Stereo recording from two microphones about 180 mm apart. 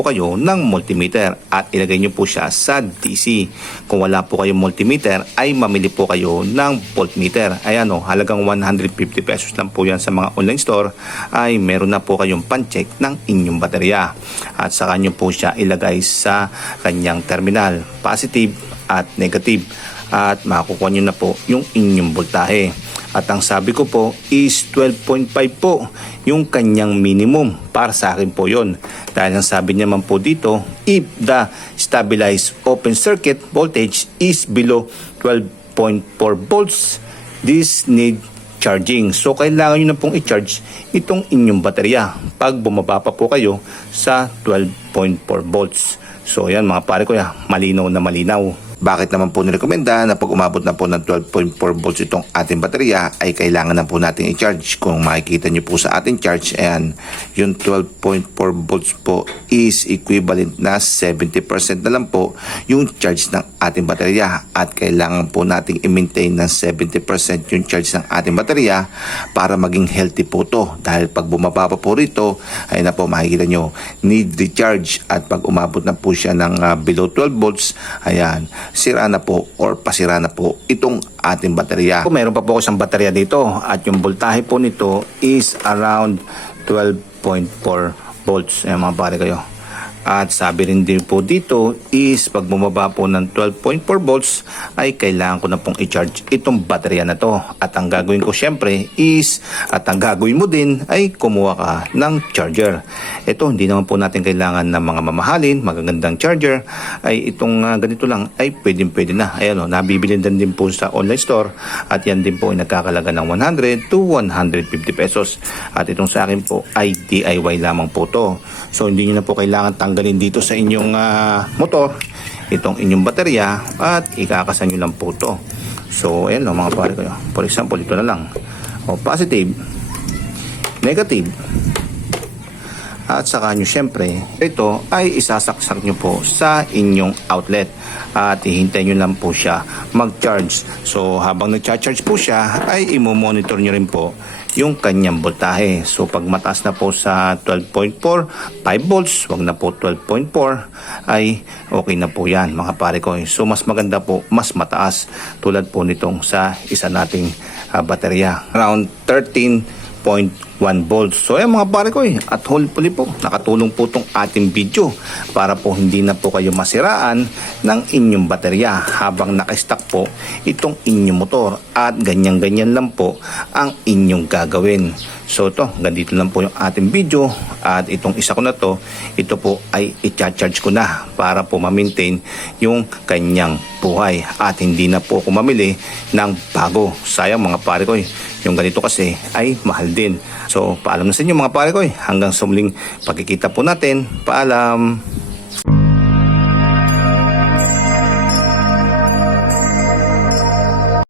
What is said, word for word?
kayo ng multimeter at ilagay nyo po siya sa D C. Kung wala po kayong multimeter ay mamili po kayo ng voltmeter. Ayan o, halagang one hundred fifty pesos lang po yan sa mga online store, ay meron na po kayong pan-check ng inyong baterya at saka nyo po siya ilagay sa kanyang terminal, positive at negative, at makukuha nyo na po yung inyong voltahe. At ang sabi ko po is twelve point five po yung kanyang minimum. Para sa akin po yon. Dahil ang sabi niya man po dito, if the stabilized open circuit voltage is below twelve point four volts, this need charging. So kailangan nyo na pong i-charge itong inyong baterya pag bumaba pa po kayo sa twelve point four volts. So yan mga pare ko, ya, malinaw na malinaw. Bakit naman po nirekomenda na pag umabot na po ng twelve point four volts itong ating baterya ay kailangan na po natin i-charge? Kung makikita nyo po sa ating charge, ayan, yung twelve point four volts po is equivalent na seventy percent na lang po yung charge ng ating baterya, at kailangan po natin i-maintain ng seventy percent yung charge ng ating baterya para maging healthy po to. Dahil pag bumaba pa po rito, ay na po makikita nyo, need recharge, at pag umabot na po siya ng uh, below twelve volts, ayan, sira na po or pasira na po itong ating baterya. Meron pa po isang baterya dito at yung voltahe po nito is around twelve point four volts. Ayan mga pare kayo. At sabi rin din po dito is pag bumaba po ng twelve point four volts ay kailangan ko na pong i-charge itong baterya na to. At ang gagawin ko syempre is, at ang gagawin mo din ay kumuha ka ng charger. Ito, hindi naman po natin kailangan ng mga mamahalin, magagandang charger. Ay itong uh, ganito lang ay pwedeng pwede na. Ayan o, nabibili din din po sa online store, at yan din po ay nagkakalaga ng one hundred to one hundred fifty pesos. At itong sa akin po ay D I Y lamang po to. So hindi nyo na po kailangan tanggalin dito sa inyong uh, motor itong inyong baterya, at ikakasan nyo lang po to. So ayan o mga pare kayo, for example ito na lang, o positive, negative, at saka nyo syempre ito ay isasaksak nyo po sa inyong outlet at hihintay nyo lang po siya mag-charge. So habang nag-charge po siya ay imo-monitor nyo rin po yung kanyang voltahe. So pag mataas na po sa twelve point four, five volts, wag na po twelve point four, ay okay na po yan mga pare ko. So mas maganda po mas mataas, tulad po nitong sa isa nating uh, baterya, around thirteen point one volts. So ayan mga pare ko, at hopefully po nakatulong po itong ating video para po hindi na po kayo masiraan ng inyong baterya habang naka-stack po itong inyong motor, at ganyan-ganyan lang po ang inyong gagawin. So ito, ganito lang po yung ating video, at itong isa ko na to, ito po ay i-charge ko na para po ma-maintain yung kanyang buhay at hindi na po ako mamili ng bago. Sayang mga pare ko, yung ganito kasi ay mahal din. So paalam na sa inyo mga pare ko, hanggang sa muling pagkikita po natin. Paalam.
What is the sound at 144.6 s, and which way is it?
Speech, centre (ahead or behind).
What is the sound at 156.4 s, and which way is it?
Speech, 10° right (ahead or behind).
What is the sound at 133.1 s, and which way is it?
Speech, 15° right (ahead or behind).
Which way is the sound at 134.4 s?
10° right (ahead or behind).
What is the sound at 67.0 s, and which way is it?
Speech, centre (ahead or behind).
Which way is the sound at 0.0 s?
Centre (ahead or behind).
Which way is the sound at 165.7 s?
15° right (ahead or behind).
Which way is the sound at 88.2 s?
10° right (ahead or behind).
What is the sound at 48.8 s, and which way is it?
Speech, centre (ahead or behind).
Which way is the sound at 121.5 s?
10° right (ahead or behind).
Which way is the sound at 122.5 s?
Centre (ahead or behind).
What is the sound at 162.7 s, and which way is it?
Speech, 10° right (ahead or behind).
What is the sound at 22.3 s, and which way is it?
Speech, centre (ahead or behind).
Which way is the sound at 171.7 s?
Centre (ahead or behind).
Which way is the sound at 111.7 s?
5° left (ahead or behind).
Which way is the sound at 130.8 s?
10° right (ahead or behind).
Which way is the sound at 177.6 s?
Centre (ahead or behind).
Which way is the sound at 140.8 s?
30° right (ahead or behind).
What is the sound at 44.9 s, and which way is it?
A man's voice, 10° right (ahead or behind).